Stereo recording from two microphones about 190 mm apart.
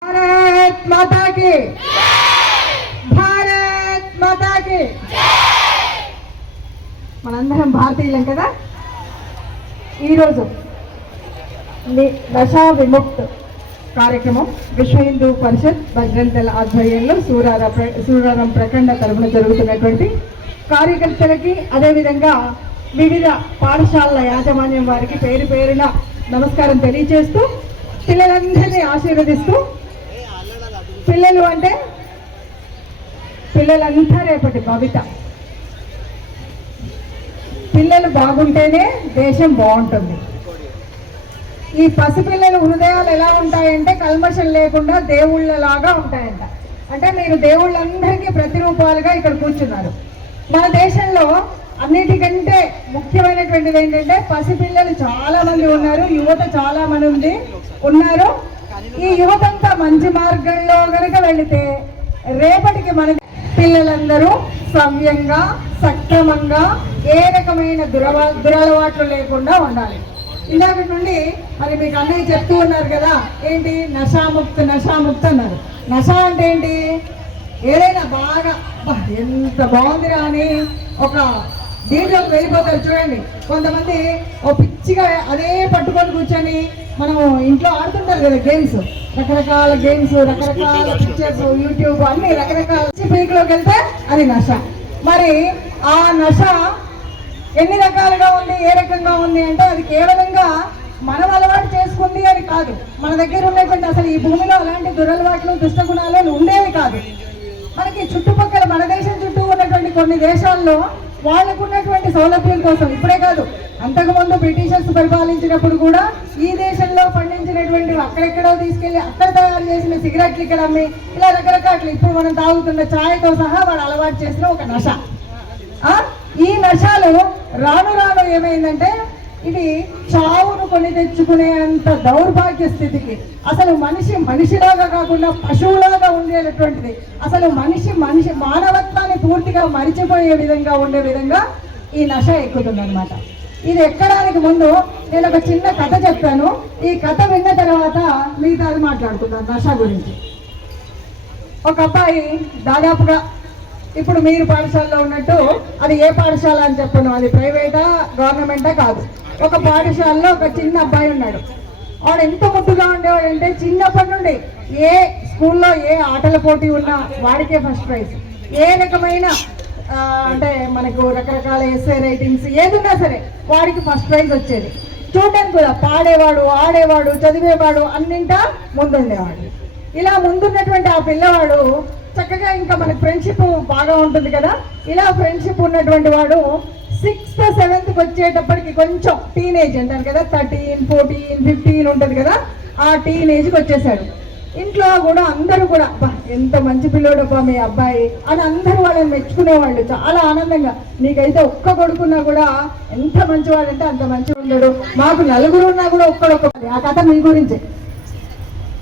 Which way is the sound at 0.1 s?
50° left (ahead or behind).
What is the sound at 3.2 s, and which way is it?
Child singing, 50° left (ahead or behind).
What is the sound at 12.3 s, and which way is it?
Speech, 20° left (ahead or behind).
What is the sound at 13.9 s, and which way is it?
Speech, 45° left (ahead or behind).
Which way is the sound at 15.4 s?
45° left (ahead or behind).